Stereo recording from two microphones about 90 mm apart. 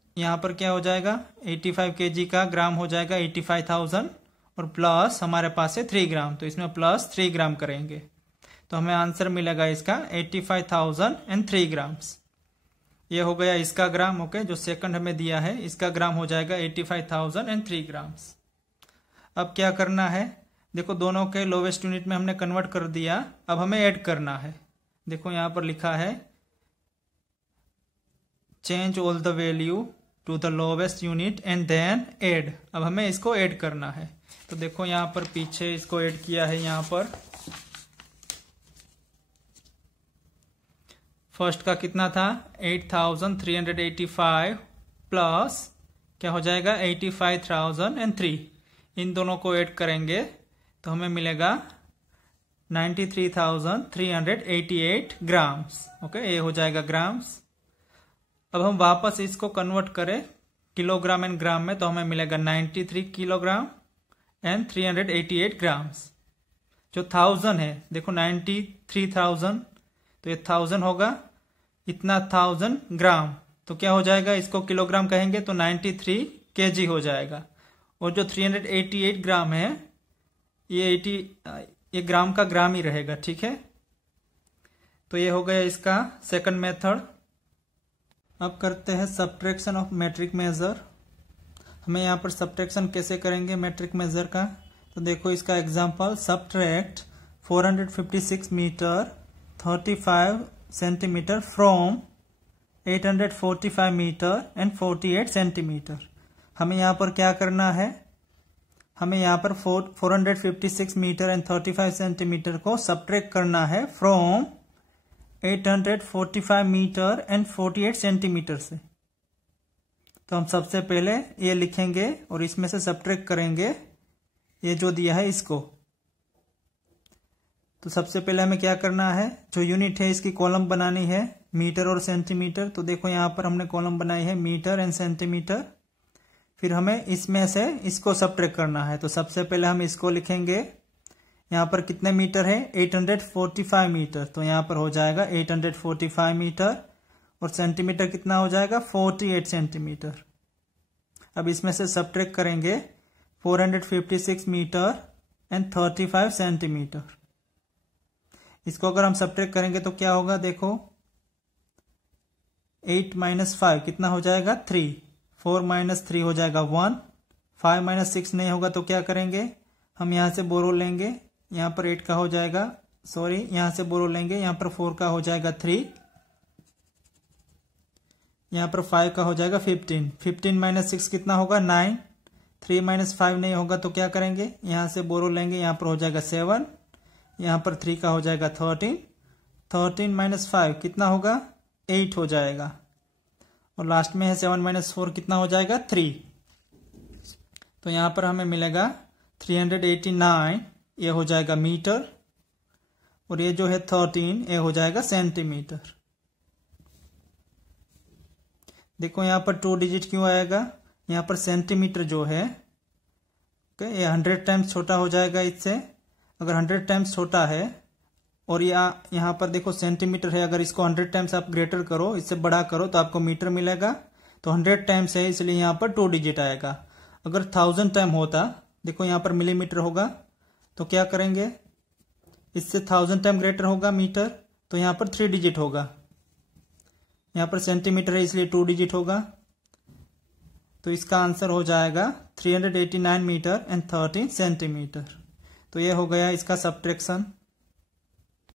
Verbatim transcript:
यहाँ पर क्या हो जाएगा, पचासी केजी का ग्राम हो जाएगा पचासी हज़ार और प्लस हमारे पास है थ्री ग्राम, तो इसमें प्लस थ्री ग्राम करेंगे तो हमें आंसर मिलेगा इसका पचासी हज़ार एंड थ्री ग्राम्स। ये हो गया इसका ग्राम। ओके, जो सेकंड हमें दिया है इसका ग्राम हो जाएगा पचासी हज़ार एंड थ्री ग्राम्स। अब क्या करना है, देखो दोनों के लोवेस्ट यूनिट में हमने कन्वर्ट कर दिया, अब हमें ऐड करना है। देखो यहाँ पर लिखा है change all the value to the lowest unit and then add. अब हमें इसको ऐड करना है, तो देखो यहाँ पर पीछे इसको ऐड किया है। यहाँ पर फर्स्ट का कितना था, eight thousand three hundred eighty five plus क्या हो जाएगा eighty five thousand and three. इन दोनों को ऐड करेंगे तो हमें मिलेगा ninety three thousand three hundred eighty eight grams. Okay, ये हो जाएगा ग्राम्स। अब हम वापस इसको कन्वर्ट करें किलोग्राम एंड ग्राम में, तो हमें मिलेगा ninety three kilogram and three hundred eighty eight grams. जो थाउजेंड है देखो नाइन्टी थ्री थाउजेंड, तो ये थाउजेंड होगा, इतना थाउजेंड ग्राम, तो क्या हो जाएगा, इसको किलोग्राम कहेंगे तो नाइन्टी थ्री केजी हो जाएगा। और जो three hundred eighty eight gram है ये अस्सी ये ग्राम का ग्राम ही रहेगा। ठीक है, तो ये हो गया इसका सेकंड मेथड। अब करते हैं सब्ट्रैक्शन ऑफ मेट्रिक मेजर। हमें यहाँ पर सब्ट्रैक्शन कैसे करेंगे मेट्रिक मेजर का, तो देखो इसका example, subtract four hundred fifty six metre thirty five centimetre from eight hundred forty five metre and forty eight centimetre. हमें यहाँ पर क्या करना है, हमें यहाँ पर four hundred fifty six metre and thirty five centimetre को सब्ट्रैक्ट करना है from eight hundred forty five metre and forty eight centimetre से। तो हम सबसे पहले ये लिखेंगे और इसमें से सब्ट्रैक्ट करेंगे ये जो दिया है इसको। तो सबसे पहले हमें क्या करना है, जो यूनिट है इसकी कॉलम बनानी है मीटर और सेंटीमीटर। तो देखो यहाँ पर हमने कॉलम बनाई है मीटर एंड सेंटीमीटर। फिर हमें इसमें से इसको सब्ट्रैक्ट करना है, तो सबसे पहले हम इसको लिखेंगे। यहाँ पर कितने मीटर है, eight hundred forty five metre, तो यहाँ पर हो जाएगा eight hundred forty five metre और सेंटीमीटर कितना हो जाएगा फोर्टी एट सेंटीमीटर। अब इसमें से सब्ट्रैक्ट करेंगे four hundred fifty six metre and thirty five centimetre. इसको अगर हम सब्ट्रैक्ट करेंगे तो क्या होगा, देखो एट माइनस फाइव कितना हो जाएगा थ्री, फोर माइनस थ्री हो जाएगा वन, फाइव माइनस सिक्स नहीं होगा तो क्या करेंगे, हम यहाँ से बोरो लेंगे, यहाँ पर एट का हो जाएगा, सॉरी यहाँ से बोरो लेंगे, यहाँ पर फोर का हो जाएगा थ्री, यहाँ पर फाइव का हो जाएगा फिफ्टीन, फिफ्टीन माइनस सिक्स कितना होगा नाइन, थ्री माइनस फाइव नहीं होगा तो क्या करेंगे, यहाँ से बोरो लेंगे, यहाँ पर हो जाएगा सेवन, यहाँ पर थ्री का हो जाएगा थर्टीन, थर्टीन माइनस फाइव कितना होगा एट हो जाएगा, और लास्ट में है सेवन माइनस फोर कितना हो जाएगा थ्री। तो यहाँ पर हमें मिलेगा थ्री हंड्रेड एटी नाइन, ये हो जाएगा मीटर, और ये जो है थर्टीन ये हो जाएगा सेंटीमीटर। देखो यहाँ पर टू डिजिट क्यों आएगा, यहाँ पर सेंटीमीटर जो है ओके ये हंड्रेड टाइम्स छोटा हो जाएगा इससे। अगर हंड्रेड टाइम्स छोटा है और यहाँ यहाँ पर देखो सेंटीमीटर है, अगर इसको हंड्रेड टाइम्स आप ग्रेटर करो, इससे बड़ा करो तो आपको मीटर मिलेगा। तो हंड्रेड टाइम्स है इसलिए यहाँ पर टू डिजिट आएगा। अगर थाउजेंड टाइम होता, देखो यहाँ पर मिलीमीटर होगा तो क्या करेंगे, इससे थाउजेंड टाइम ग्रेटर होगा मीटर, तो यहाँ पर थ्री डिजिट होगा। यहाँ पर सेंटीमीटर है इसलिए टू डिजिट होगा। तो इसका आंसर हो जाएगा three hundred eighty nine metre and thirteen centimetre. तो ये हो गया इसका सब्ट्रैक्शन।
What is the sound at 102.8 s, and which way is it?
Speech, 30° left (ahead or behind).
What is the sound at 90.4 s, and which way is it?
Speech, 40° left (ahead or behind).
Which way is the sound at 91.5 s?
50° left (ahead or behind).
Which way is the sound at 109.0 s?
35° left (ahead or behind).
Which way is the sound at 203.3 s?
50° left (ahead or behind).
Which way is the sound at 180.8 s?
50° left (ahead or behind).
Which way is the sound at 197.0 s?
35° left (ahead or behind).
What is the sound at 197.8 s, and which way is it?
Speech, 55° left (ahead or behind).